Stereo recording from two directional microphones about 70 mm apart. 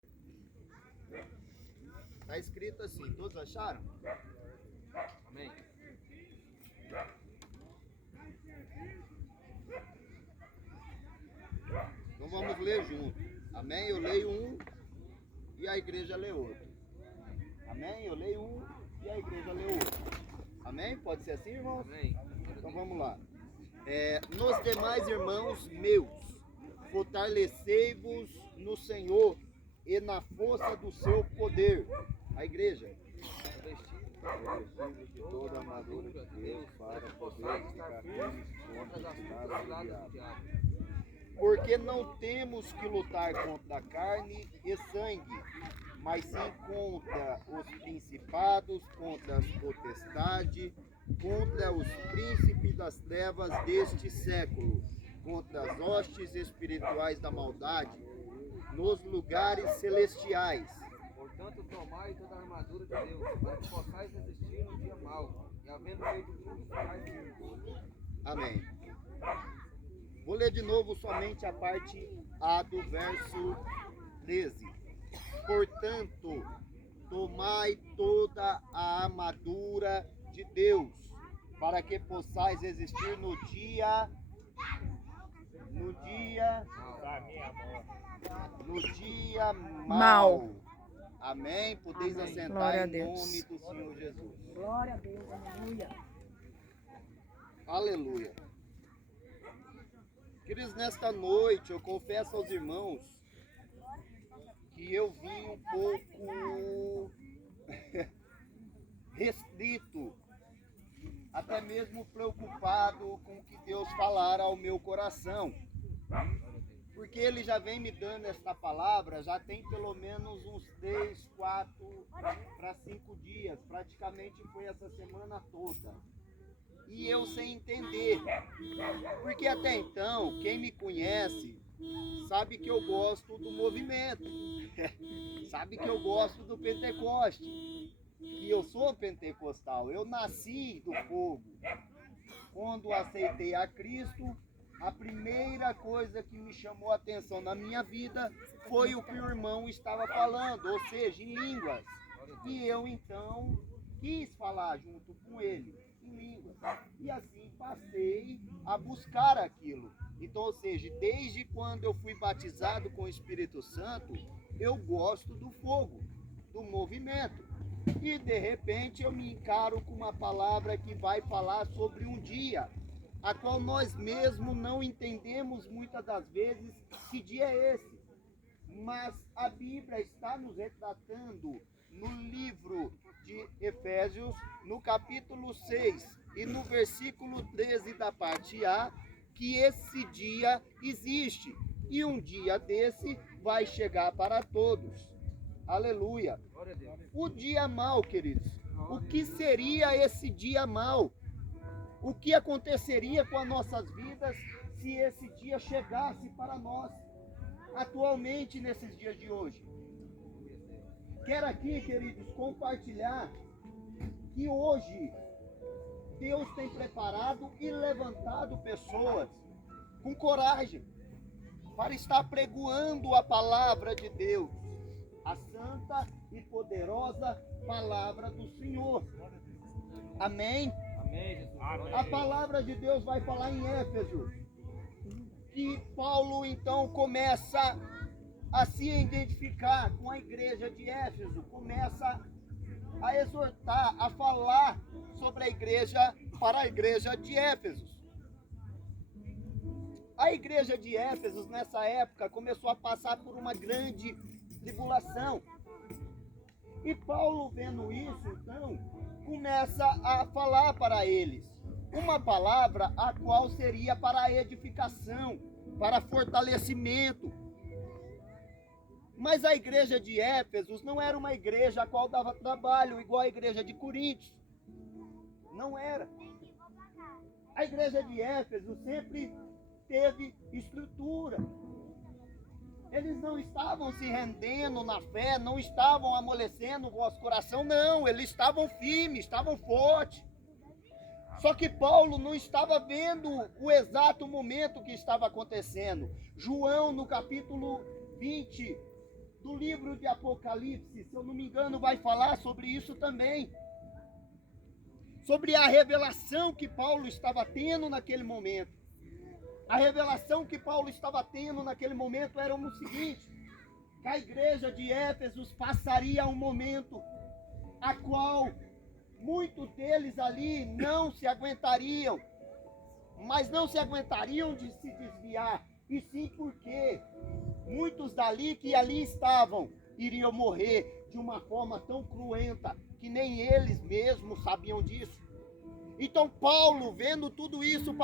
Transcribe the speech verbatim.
Tá escrito assim, todos acharam? Amém? Então vamos ler junto. Amém? Eu leio um e a igreja lê outro. Amém? Eu leio um e a igreja lê outro. Amém? Pode ser assim, irmãos? Amém. Então vamos lá. É, nos demais irmãos meus, fortalecei-vos no Senhor e na força do seu poder. A igreja. Revestidos de toda a armadura de Deus para poder ficar firmes contra as ciladas do diabo. Porque não temos que lutar contra carne e sangue, mas sim contra os principados, contra as potestades, contra os príncipes das trevas deste século, contra as hostes espirituais da maldade, nos lugares celestiais. Portanto, tomai toda a armadura de Deus, para que possais resistir no dia mau, e havendo feito tudo, ficais firmes. Amém. Vou ler de novo somente a parte A do verso treze. Portanto, tomai toda a armadura de Deus, para que possais resistir no dia, no dia, no dia mau. Amém? Podeis Amém. Assentar em nome do Senhor Jesus. Glória a Deus, aleluia. Aleluia. Queridos, nesta noite eu confesso aos irmãos que eu vim um pouco restrito, até mesmo preocupado com o que Deus falara ao meu coração. Porque Ele já vem me dando esta palavra, já tem pelo menos uns três, quatro para cinco dias, praticamente foi essa semana toda. E eu sem entender, porque até então, quem me conhece, sabe que eu gosto do movimento, sabe que eu gosto do Pentecoste, e eu sou pentecostal, eu nasci do fogo. Quando aceitei a Cristo, a primeira coisa que me chamou a atenção na minha vida foi o que o irmão estava falando, ou seja, em línguas. E eu então quis falar junto com ele em línguas. E assim passei a buscar aquilo. Então, ou seja, desde quando eu fui batizado com o Espírito Santo, eu gosto do fogo, do movimento. E de repente eu me encaro com uma palavra que vai falar sobre um dia, a qual nós mesmos não entendemos muitas das vezes que dia é esse. Mas a Bíblia está nos retratando no livro de Efésios, no capítulo seis e no versículo treze da parte A, que esse dia existe. E um dia desse vai chegar para todos. Aleluia. O dia mau, queridos. O que seria esse dia mau? O que aconteceria com as nossas vidas se esse dia chegasse para nós, atualmente, nesses dias de hoje? Quero aqui, queridos, compartilhar que hoje Deus tem preparado e levantado pessoas com coragem para estar pregoando a palavra de Deus, a santa e poderosa palavra do Senhor. Amém? Amém. A palavra de Deus vai falar em Éfeso, que Paulo então começa a se identificar com a igreja de Éfeso, começa a exortar, a falar sobre a igreja para a igreja de Éfeso. A igreja de Éfeso, nessa época, começou a passar por uma grande tribulação. E Paulo, vendo isso, então, começa a falar para eles uma palavra a qual seria para a edificação, para fortalecimento. Mas a igreja de Éfeso não era uma igreja a qual dava trabalho, igual a igreja de Corinto. Não era. A igreja de Éfeso sempre teve estrutura. Eles não estavam se rendendo na fé, não estavam amolecendo o vosso coração, não. Eles estavam firmes, estavam fortes. Só que Paulo não estava vendo o exato momento que estava acontecendo. João, no capítulo vinte do livro de Apocalipse, se eu não me engano, vai falar sobre isso também. Sobre a revelação que Paulo estava tendo naquele momento. A revelação que Paulo estava tendo naquele momento era o seguinte: que a igreja de Éfeso passaria um momento a qual muitos deles ali não se aguentariam, mas não se aguentariam de se desviar, e sim porque muitos dali que ali estavam iriam morrer de uma forma tão cruenta que nem eles mesmos sabiam disso. Então Paulo, vendo tudo isso,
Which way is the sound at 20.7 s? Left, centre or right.
Left.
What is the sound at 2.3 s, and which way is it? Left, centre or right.
Speech, left.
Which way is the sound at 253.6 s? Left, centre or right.
Left.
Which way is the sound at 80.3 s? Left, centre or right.
Left.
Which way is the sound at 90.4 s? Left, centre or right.
Centre.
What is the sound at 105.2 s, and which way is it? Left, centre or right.
Speech, left.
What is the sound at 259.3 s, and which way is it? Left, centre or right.
Speech, left.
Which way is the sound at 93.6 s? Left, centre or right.
Left.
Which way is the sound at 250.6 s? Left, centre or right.
Left.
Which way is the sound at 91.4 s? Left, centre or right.
Left.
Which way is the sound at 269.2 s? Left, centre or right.
Left.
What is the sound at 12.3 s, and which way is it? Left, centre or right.
Speech, left.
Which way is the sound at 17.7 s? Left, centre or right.
Left.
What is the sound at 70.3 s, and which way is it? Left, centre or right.
A man's voice, left.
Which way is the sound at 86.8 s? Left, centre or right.
Left.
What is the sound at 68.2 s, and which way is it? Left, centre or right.
Speech, left.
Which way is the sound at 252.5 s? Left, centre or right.
Left.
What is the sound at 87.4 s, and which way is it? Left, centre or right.
Speech, centre.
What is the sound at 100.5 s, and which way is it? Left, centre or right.
Speech, left.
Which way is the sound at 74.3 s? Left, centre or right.
Left.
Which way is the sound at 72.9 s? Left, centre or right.
Left.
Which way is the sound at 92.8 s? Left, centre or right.
Left.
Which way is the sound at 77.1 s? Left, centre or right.
Left.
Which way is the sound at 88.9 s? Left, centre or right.
Left.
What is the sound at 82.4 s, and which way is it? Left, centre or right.
Speech, left.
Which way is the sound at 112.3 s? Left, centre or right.
Centre.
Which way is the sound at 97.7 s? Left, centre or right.
Left.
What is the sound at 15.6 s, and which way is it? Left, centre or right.
Speech, left.